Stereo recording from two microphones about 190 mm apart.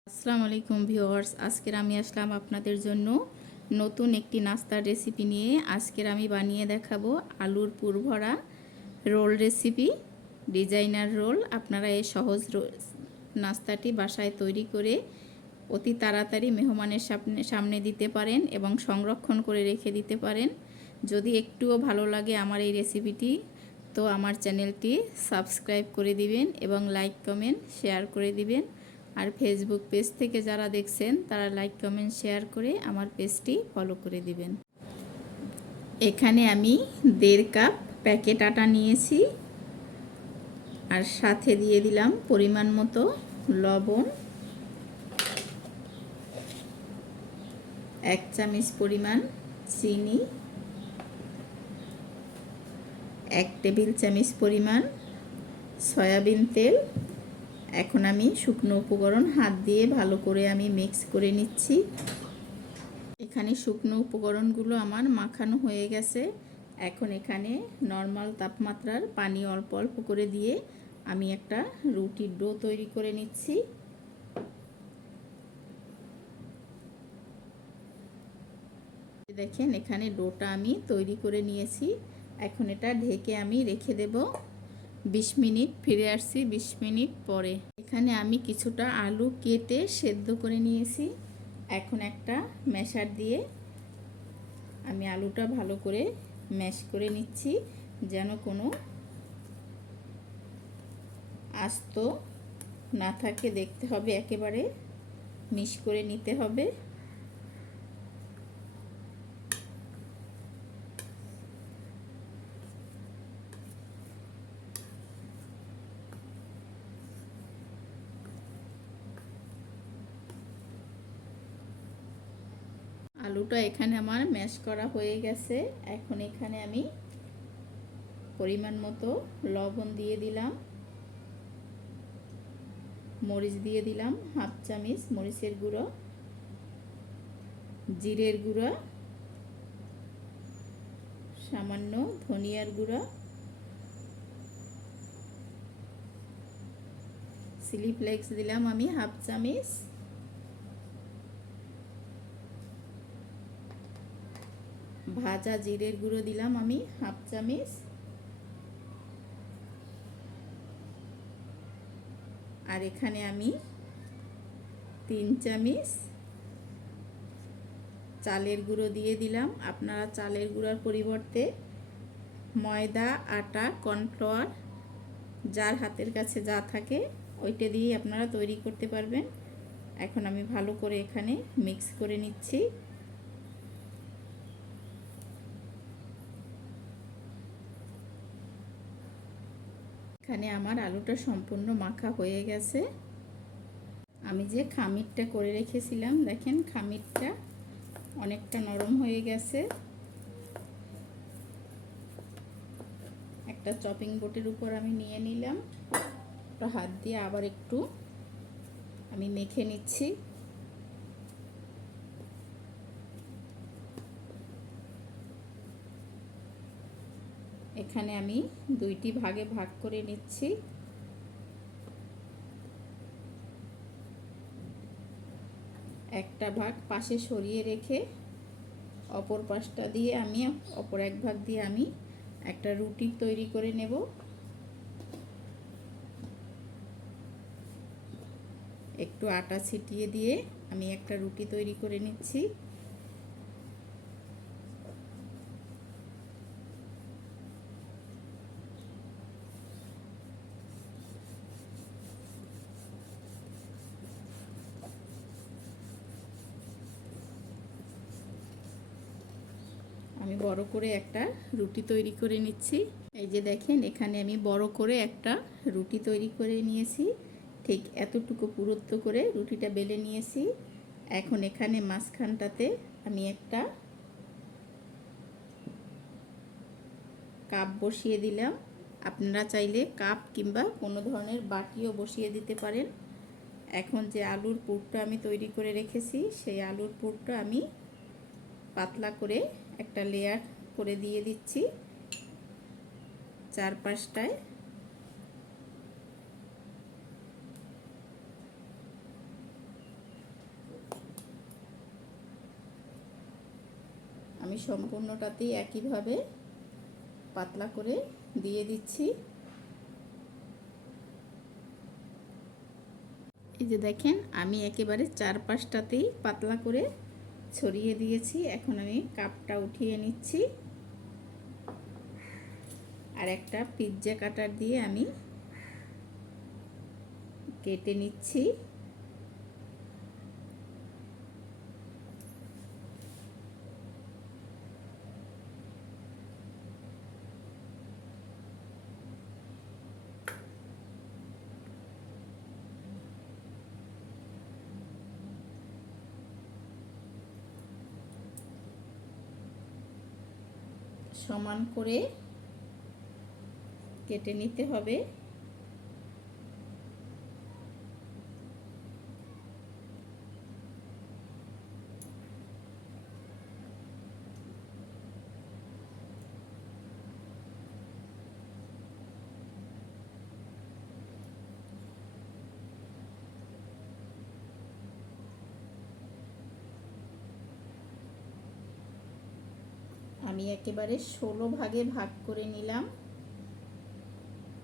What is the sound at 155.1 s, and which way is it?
A woman's voice, 45° left (ahead or behind).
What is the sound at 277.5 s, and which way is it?
A woman's voice, 40° left (ahead or behind).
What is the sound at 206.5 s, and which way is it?
A woman's voice, 25° left (ahead or behind).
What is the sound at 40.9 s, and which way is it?
A woman's voice, 65° left (ahead or behind).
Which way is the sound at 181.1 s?
45° left (ahead or behind).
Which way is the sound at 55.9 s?
55° left (ahead or behind).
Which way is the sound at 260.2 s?
35° left (ahead or behind).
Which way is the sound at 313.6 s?
60° left (ahead or behind).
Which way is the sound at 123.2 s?
65° left (ahead or behind).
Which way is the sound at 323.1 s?
50° left (ahead or behind).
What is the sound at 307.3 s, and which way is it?
A woman's voice, 20° left (ahead or behind).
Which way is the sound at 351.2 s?
20° left (ahead or behind).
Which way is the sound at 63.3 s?
60° left (ahead or behind).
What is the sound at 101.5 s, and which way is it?
A woman's voice, 40° left (ahead or behind).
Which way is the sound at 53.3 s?
60° left (ahead or behind).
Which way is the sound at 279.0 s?
65° left (ahead or behind).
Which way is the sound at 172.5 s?
50° left (ahead or behind).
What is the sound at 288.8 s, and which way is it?
A woman's voice, 50° left (ahead or behind).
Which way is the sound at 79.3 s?
60° left (ahead or behind).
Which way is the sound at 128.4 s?
45° left (ahead or behind).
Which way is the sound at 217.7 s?
30° left (ahead or behind).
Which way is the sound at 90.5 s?
55° left (ahead or behind).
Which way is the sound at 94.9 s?
45° left (ahead or behind).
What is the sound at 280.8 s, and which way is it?
A woman's voice, 25° left (ahead or behind).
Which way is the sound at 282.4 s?
50° left (ahead or behind).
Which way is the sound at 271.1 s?
50° left (ahead or behind).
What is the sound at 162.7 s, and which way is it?
A woman's voice, 55° left (ahead or behind).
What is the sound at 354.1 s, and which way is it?
A woman's voice, 40° left (ahead or behind).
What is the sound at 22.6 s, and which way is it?
A woman's voice, 55° left (ahead or behind).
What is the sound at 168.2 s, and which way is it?
A woman's voice, 50° left (ahead or behind).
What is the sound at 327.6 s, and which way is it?
A woman's voice, 50° left (ahead or behind).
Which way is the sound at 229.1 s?
25° left (ahead or behind).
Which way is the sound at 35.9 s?
60° left (ahead or behind).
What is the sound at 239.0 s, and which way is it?
A woman's voice, 45° left (ahead or behind).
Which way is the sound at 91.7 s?
40° left (ahead or behind).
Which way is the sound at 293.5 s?
60° left (ahead or behind).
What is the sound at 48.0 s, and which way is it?
A woman's voice, 50° left (ahead or behind).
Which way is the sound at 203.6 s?
40° left (ahead or behind).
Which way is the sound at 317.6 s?
45° left (ahead or behind).